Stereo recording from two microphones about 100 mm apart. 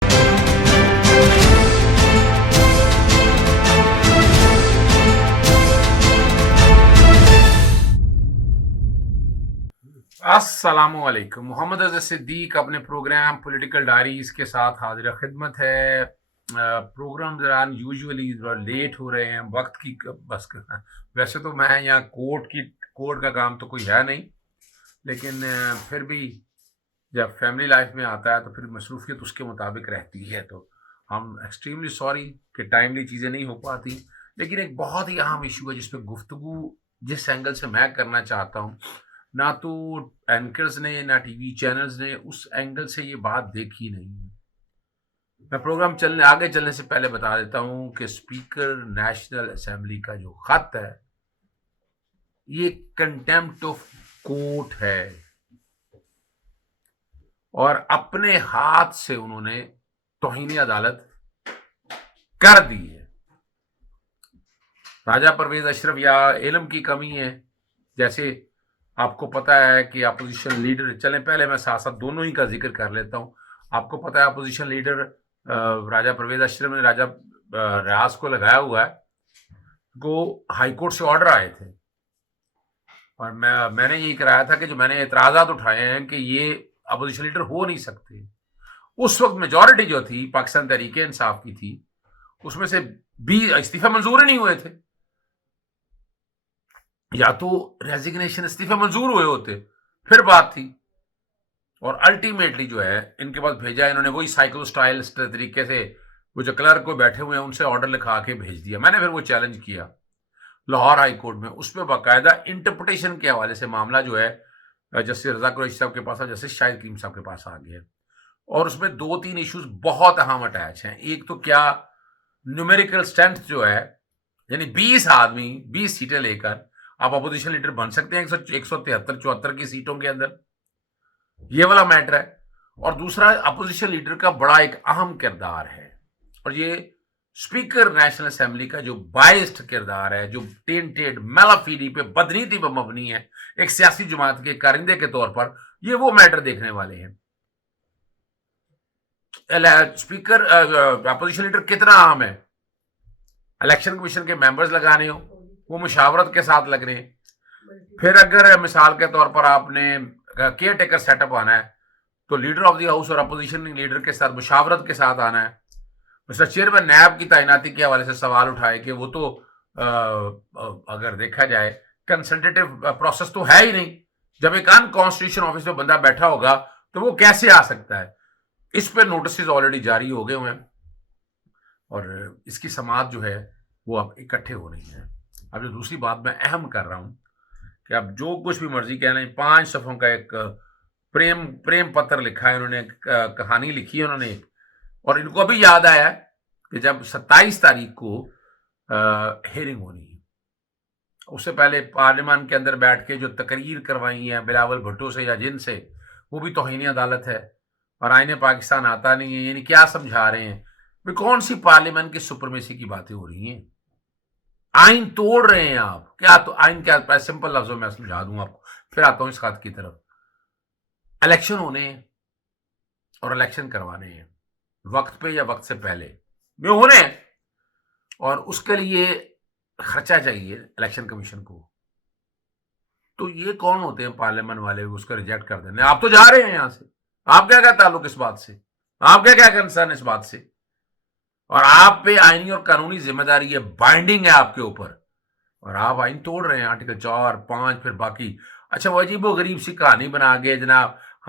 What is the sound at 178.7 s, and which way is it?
Speech, 45° left (ahead or behind).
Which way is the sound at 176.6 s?
40° left (ahead or behind).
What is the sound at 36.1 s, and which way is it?
Speech, 45° left (ahead or behind).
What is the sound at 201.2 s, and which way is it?
Speech, 35° left (ahead or behind).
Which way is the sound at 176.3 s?
25° left (ahead or behind).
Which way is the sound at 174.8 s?
45° left (ahead or behind).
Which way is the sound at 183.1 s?
35° left (ahead or behind).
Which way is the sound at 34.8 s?
45° left (ahead or behind).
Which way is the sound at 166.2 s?
45° left (ahead or behind).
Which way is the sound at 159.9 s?
35° left (ahead or behind).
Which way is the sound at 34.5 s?
30° left (ahead or behind).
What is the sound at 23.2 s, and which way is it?
Speech, 35° left (ahead or behind).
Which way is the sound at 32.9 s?
45° left (ahead or behind).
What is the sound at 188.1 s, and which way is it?
Speech, 40° left (ahead or behind).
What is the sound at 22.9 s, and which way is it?
Speech, 45° left (ahead or behind).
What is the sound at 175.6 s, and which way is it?
Speech, 30° left (ahead or behind).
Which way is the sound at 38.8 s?
45° left (ahead or behind).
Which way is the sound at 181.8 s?
35° left (ahead or behind).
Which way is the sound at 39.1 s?
35° left (ahead or behind).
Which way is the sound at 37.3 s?
30° left (ahead or behind).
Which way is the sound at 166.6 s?
30° left (ahead or behind).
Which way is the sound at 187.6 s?
30° left (ahead or behind).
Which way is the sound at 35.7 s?
30° left (ahead or behind).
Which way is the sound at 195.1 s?
45° left (ahead or behind).